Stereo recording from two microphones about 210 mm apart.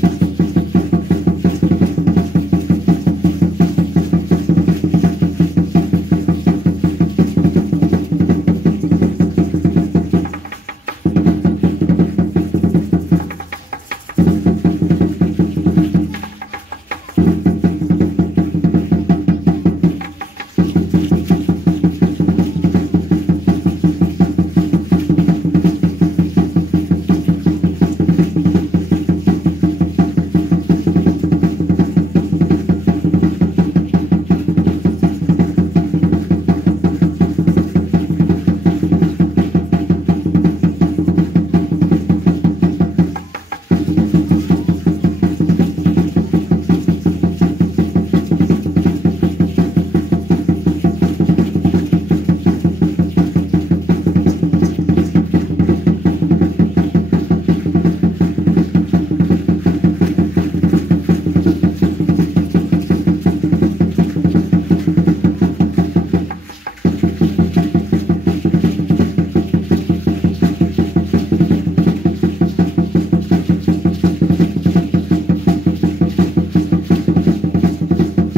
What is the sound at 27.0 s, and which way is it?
Drum, 45° right (ahead or behind).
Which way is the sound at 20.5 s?
45° right (ahead or behind).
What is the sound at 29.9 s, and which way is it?
Music, 45° right (ahead or behind).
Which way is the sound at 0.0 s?
45° right (ahead or behind).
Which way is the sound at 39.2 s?
45° right (ahead or behind).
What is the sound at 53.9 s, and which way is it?
Drum, 45° right (ahead or behind).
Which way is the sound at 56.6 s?
45° right (ahead or behind).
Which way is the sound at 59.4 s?
45° right (ahead or behind).